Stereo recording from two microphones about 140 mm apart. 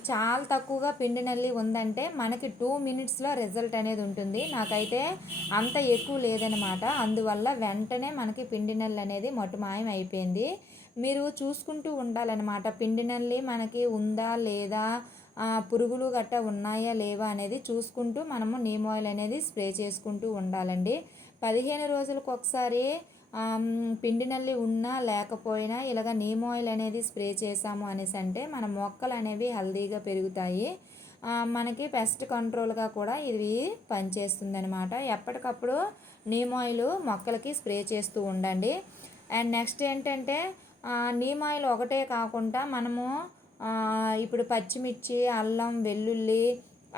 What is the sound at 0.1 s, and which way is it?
A woman's voice, 20° left (ahead or behind).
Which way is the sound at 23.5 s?
20° left (ahead or behind).